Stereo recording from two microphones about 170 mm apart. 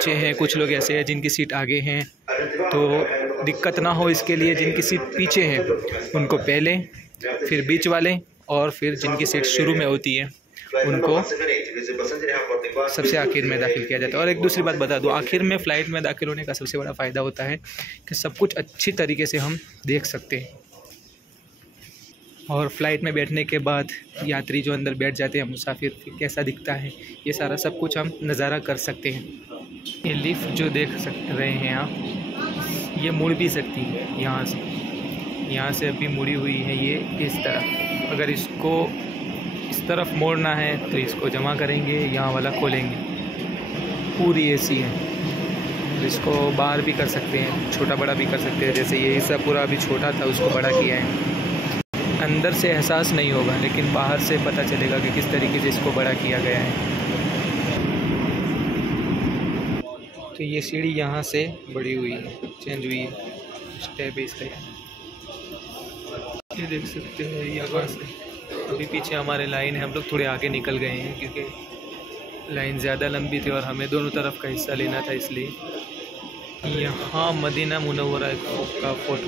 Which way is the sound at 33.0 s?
10° left (ahead or behind).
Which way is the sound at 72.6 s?
5° left (ahead or behind).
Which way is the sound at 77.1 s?
5° right (ahead or behind).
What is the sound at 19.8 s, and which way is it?
Speech, 20° left (ahead or behind).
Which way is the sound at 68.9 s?
Centre (ahead or behind).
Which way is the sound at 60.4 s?
5° right (ahead or behind).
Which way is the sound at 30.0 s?
Centre (ahead or behind).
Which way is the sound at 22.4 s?
Centre (ahead or behind).